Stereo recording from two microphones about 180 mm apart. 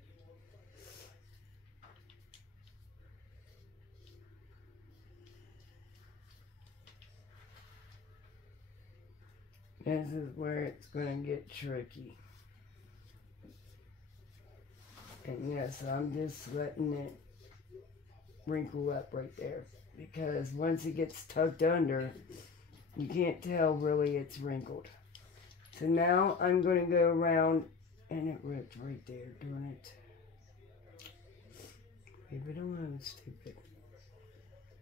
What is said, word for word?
This is where it's going to get tricky. And yes, I'm just letting it wrinkle up right there. Because once it gets tucked under, you can't tell really it's wrinkled. So now I'm going to go around, and it ripped right there, darn it. Leave it alone, stupid.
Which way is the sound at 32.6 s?
60° left (ahead or behind).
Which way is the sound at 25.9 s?
60° left (ahead or behind).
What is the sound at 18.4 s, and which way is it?
Speech, 55° left (ahead or behind).